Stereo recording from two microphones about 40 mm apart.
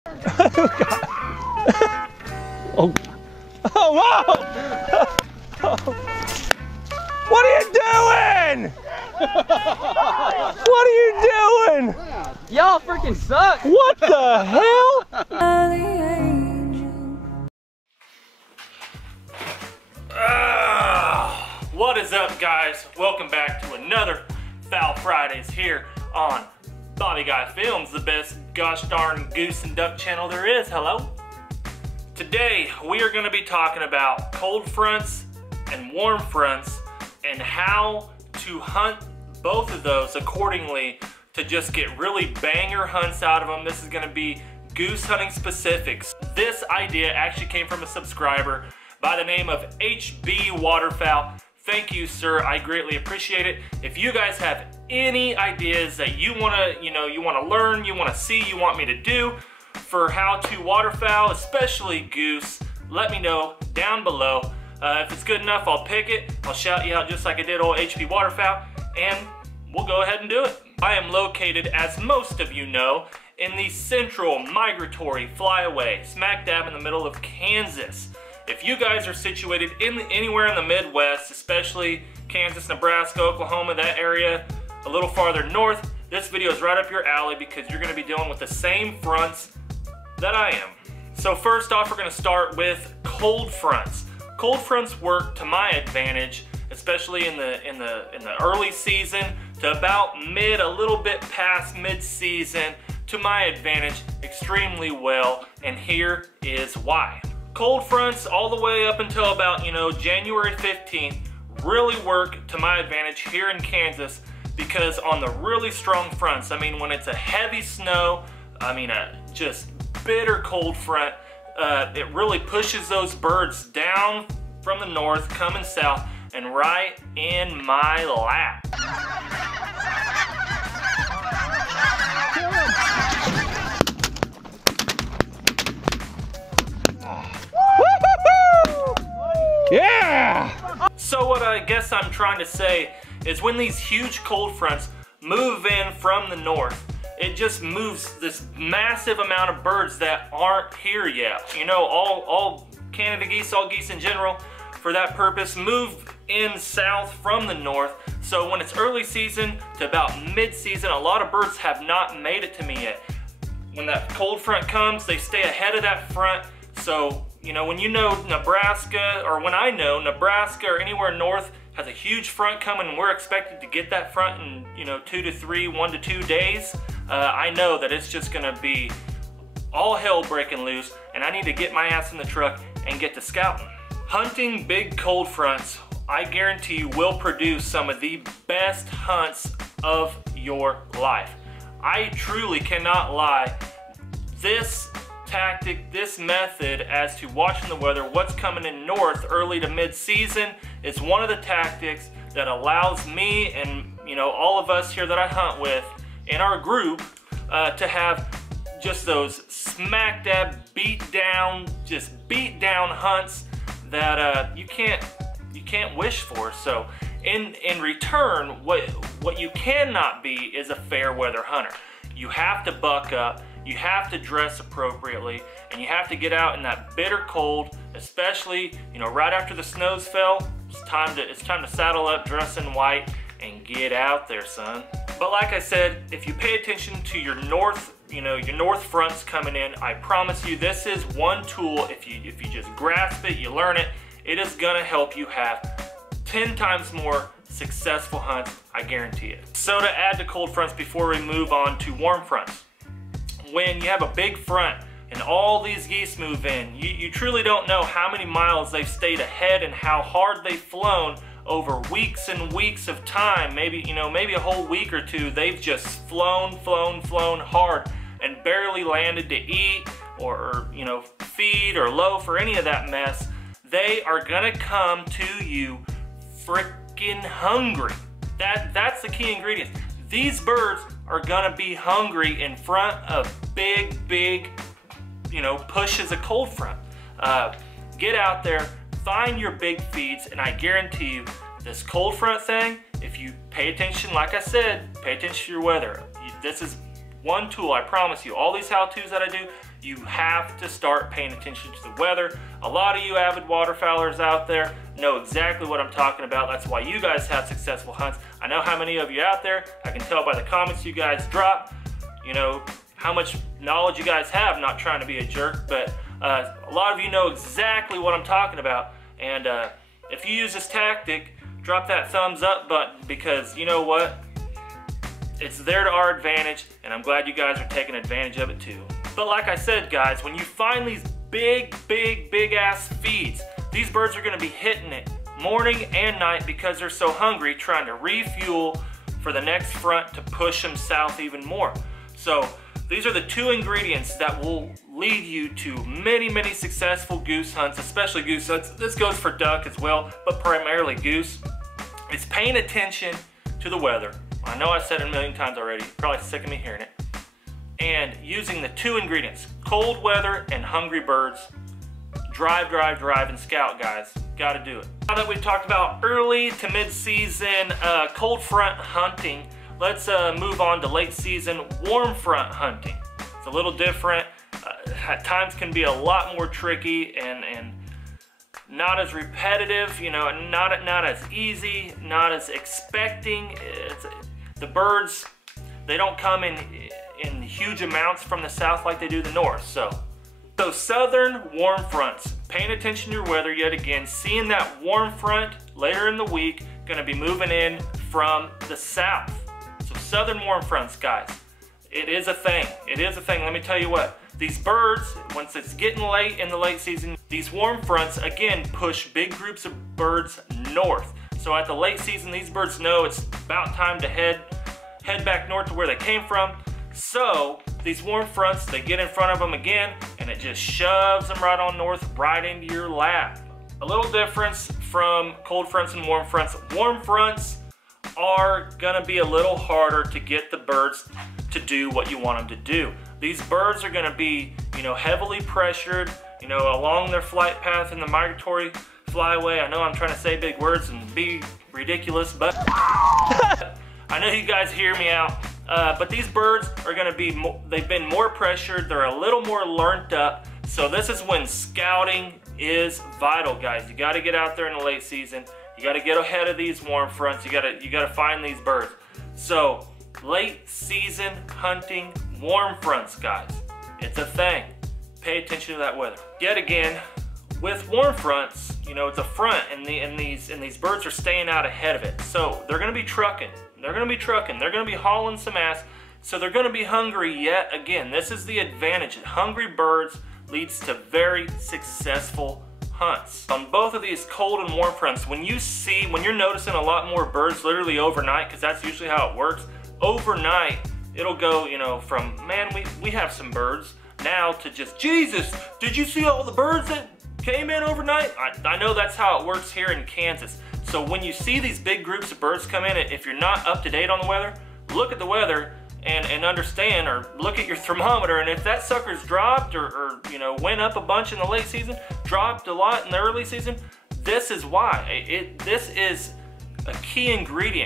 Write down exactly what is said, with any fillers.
oh. Oh, whoa! What are you doing? What are you doing? Y'all freaking suck. What the hell? Uh, what is up, guys? Welcome back to another Foul Fridays here on Bobby Guy Films, the best gosh darn goose and duck channel there is. Hello. Today we are going to be talking about cold fronts and warm fronts and how to hunt both of those accordingly to just get really banger hunts out of them. This is going to be goose hunting specifics. This idea actually came from a subscriber by the name of H B Waterfowl. Thank you, sir. I greatly appreciate it. If you guys have any ideas that you want to, you know, you want to learn, you want to see, you want me to do for how to waterfowl, especially goose, let me know down below. Uh, if it's good enough, I'll pick it. I'll shout you out just like I did old H B Waterfowl, and we'll go ahead and do it. I am located, as most of you know, in the central migratory flyaway, smack dab in the middle of Kansas. If you guys are situated in anywhere in the Midwest, especially Kansas, Nebraska, Oklahoma, that area, a little farther north, this video is right up your alley because you're going to be dealing with the same fronts that I am. So first off, we're going to start with cold fronts. Cold fronts work to my advantage, especially in the in the in the early season to about mid, a little bit past mid-season, to my advantage extremely well, and here is why. Cold fronts all the way up until about, you know, January fifteenth really work to my advantage here in Kansas because on the really strong fronts, I mean when it's a heavy snow, I mean a just bitter cold front, uh, it really pushes those birds down from the north, coming south, and right in my lap. Yeah! So what I guess I'm trying to say is when these huge cold fronts move in from the north, it just moves this massive amount of birds that aren't here yet. You know, all, all Canada geese, all geese in general, for that purpose, move in south from the north. So when it's early season to about mid-season, a lot of birds have not made it to me yet. When that cold front comes, they stay ahead of that front. So, you know, when you know Nebraska, or when I know Nebraska or anywhere north has a huge front coming and we're expected to get that front in, you know, two to three, one to two days, uh, I know that it's just gonna be all hell breaking loose and I need to get my ass in the truck and get to scouting. Hunting big cold fronts, I guarantee you, will produce some of the best hunts of your life. I truly cannot lie. This tactic, this method as to watching the weather, what's coming in north early to mid-season, is one of the tactics that allows me and, you know, all of us here that I hunt with in our group uh, to have just those smack dab, beat down, just beat down hunts that uh, you can't you can't wish for. So in in return, what what you cannot be is a fair weather hunter. You have to buck up, you have to dress appropriately, and you have to get out in that bitter cold, especially, you know, right after the snows fell. It's time to it's time to saddle up, dress in white, and get out there, son. But like I said, if you pay attention to your north, you know, your north fronts coming in, I promise you this is one tool. If you if you just grasp it, you learn it, it is gonna help you have ten times more successful hunts, I guarantee it. So to add to cold fronts before we move on to warm fronts, when you have a big front and all these geese move in, you, you truly don't know how many miles they've stayed ahead and how hard they've flown over weeks and weeks of time. Maybe, you know, maybe a whole week or two, they've just flown, flown, flown hard and barely landed to eat or, you know, feed or loaf or any of that mess. They are gonna come to you freaking hungry. That, that's the key ingredient. These birds are gonna be hungry in front of big, big, you know, pushes of cold front. Uh, get out there, find your big feeds, and I guarantee you, this cold front thing, if you pay attention, like I said, pay attention to your weather. This is one tool, I promise you. All these how-tos that I do, you have to start paying attention to the weather. A lot of you avid waterfowlers out there know exactly what I'm talking about. That's why you guys have successful hunts. I know how many of you out there, I can tell by the comments you guys drop, you know, how much knowledge you guys have, not trying to be a jerk, but uh, a lot of you know exactly what I'm talking about. And uh, if you use this tactic, drop that thumbs up button, because you know what? It's there to our advantage, and I'm glad you guys are taking advantage of it too. But like I said, guys, when you find these big, big, big ass feeds, these birds are gonna be hitting it morning and night because they're so hungry, trying to refuel for the next front to push them south even more. So these are the two ingredients that will lead you to many, many successful goose hunts, especially goose hunts. This goes for duck as well, but primarily goose. It's paying attention to the weather. I know I said it a million times already, you're probably sick of me hearing it. And using the two ingredients, cold weather and hungry birds. Drive, drive, drive, and scout, guys. Gotta do it. Now that we've talked about early to mid-season uh, cold front hunting, let's uh, move on to late season warm front hunting. It's a little different. Uh, at times can be a lot more tricky and, and not as repetitive, you know, not, not as easy, not as expecting. It's, the birds, they don't come in, in huge amounts from the south like they do the north. So, so southern warm fronts, paying attention to your weather yet again, seeing that warm front later in the week, gonna be moving in from the south. So southern warm fronts, guys, it is a thing. It is a thing. Let me tell you what, these birds, once it's getting late in the late season, these warm fronts, again, push big groups of birds north. So at the late season, these birds know it's about time to head, head back north to where they came from. So these warm fronts, they get in front of them again, and it just shoves them right on north, right into your lap. A little difference from cold fronts and warm fronts. Warm fronts are gonna be a little harder to get the birds to do what you want them to do. These birds are gonna be, you know, heavily pressured, you know, along their flight path in the migratory flyway. I know I'm trying to say big words and be ridiculous, but I know you guys hear me out. Uh, but these birds are gonna be, mo they've been more pressured, they're a little more learned up. So this is when scouting is vital, guys. You gotta get out there in the late season. You gotta get ahead of these warm fronts. You gotta, you gotta find these birds. So late season hunting warm fronts, guys. It's a thing. Pay attention to that weather. Yet again, with warm fronts, you know, it's a front, and, the, and, these, and these birds are staying out ahead of it. So they're gonna be trucking. They're gonna be trucking. They're gonna be hauling some ass. So they're gonna be hungry yet again. This is the advantage. Hungry birds leads to very successful hunts. On both of these cold and warm fronts, when you see, when you're noticing a lot more birds literally overnight, because that's usually how it works, overnight, it'll go, you know, from, man, we, we have some birds, now to just, Jesus, did you see all the birds that came in overnight? I, I know that's how it works here in Kansas. So when you see these big groups of birds come in, if you're not up to date on the weather, look at the weather and, and understand, or look at your thermometer, and if that sucker's dropped or, or you know, went up a bunch in the late season, dropped a lot in the early season, this is why. It, this is a key ingredient.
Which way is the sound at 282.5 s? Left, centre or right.
Centre.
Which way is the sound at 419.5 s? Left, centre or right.
Centre.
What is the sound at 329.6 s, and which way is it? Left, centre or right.
Speech, centre.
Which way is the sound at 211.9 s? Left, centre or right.
Centre.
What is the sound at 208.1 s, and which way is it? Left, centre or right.
Music, centre.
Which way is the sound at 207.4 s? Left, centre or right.
Centre.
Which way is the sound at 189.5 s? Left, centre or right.
Centre.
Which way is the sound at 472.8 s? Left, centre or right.
Centre.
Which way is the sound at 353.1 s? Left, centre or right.
Centre.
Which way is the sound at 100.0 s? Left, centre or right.
Centre.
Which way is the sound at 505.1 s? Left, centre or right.
Centre.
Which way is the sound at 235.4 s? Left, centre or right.
Centre.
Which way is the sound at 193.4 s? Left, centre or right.
Centre.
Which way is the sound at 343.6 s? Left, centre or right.
Centre.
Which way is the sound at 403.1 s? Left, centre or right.
Centre.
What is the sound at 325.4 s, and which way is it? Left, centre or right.
Speech, centre.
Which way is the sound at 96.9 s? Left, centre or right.
Centre.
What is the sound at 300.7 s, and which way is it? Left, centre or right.
Speech, centre.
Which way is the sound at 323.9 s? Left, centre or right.
Centre.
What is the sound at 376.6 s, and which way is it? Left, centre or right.
Speech, centre.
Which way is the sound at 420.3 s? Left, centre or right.
Centre.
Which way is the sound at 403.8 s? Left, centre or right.
Centre.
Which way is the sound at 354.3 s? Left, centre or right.
Centre.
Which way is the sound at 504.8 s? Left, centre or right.
Centre.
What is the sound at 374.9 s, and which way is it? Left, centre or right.
Speech, centre.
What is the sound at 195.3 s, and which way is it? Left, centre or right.
Music, centre.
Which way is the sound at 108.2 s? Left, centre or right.
Centre.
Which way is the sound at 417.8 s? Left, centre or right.
Centre.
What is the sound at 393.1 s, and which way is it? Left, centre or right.
Speech, centre.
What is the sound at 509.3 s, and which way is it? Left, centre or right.
Speech, centre.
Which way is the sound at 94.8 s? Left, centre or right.
Centre.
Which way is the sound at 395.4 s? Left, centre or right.
Centre.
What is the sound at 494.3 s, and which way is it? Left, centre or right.
Speech, centre.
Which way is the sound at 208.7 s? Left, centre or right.
Centre.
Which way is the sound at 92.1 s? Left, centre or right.
Centre.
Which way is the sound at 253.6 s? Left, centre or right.
Centre.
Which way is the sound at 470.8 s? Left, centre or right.
Centre.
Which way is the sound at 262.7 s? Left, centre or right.
Centre.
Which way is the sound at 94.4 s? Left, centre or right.
Centre.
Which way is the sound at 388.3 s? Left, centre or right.
Centre.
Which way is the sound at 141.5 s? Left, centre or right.
Centre.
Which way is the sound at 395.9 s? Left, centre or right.
Centre.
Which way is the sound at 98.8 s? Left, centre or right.
Centre.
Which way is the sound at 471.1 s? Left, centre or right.
Centre.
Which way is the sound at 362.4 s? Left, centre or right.
Centre.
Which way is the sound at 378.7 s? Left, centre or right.
Centre.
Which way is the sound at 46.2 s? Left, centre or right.
Centre.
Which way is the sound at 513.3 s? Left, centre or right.
Centre.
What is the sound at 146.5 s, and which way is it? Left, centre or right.
Speech, centre.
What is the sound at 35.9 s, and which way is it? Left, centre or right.
Speech, centre.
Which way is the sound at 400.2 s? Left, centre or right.
Centre.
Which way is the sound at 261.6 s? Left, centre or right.
Centre.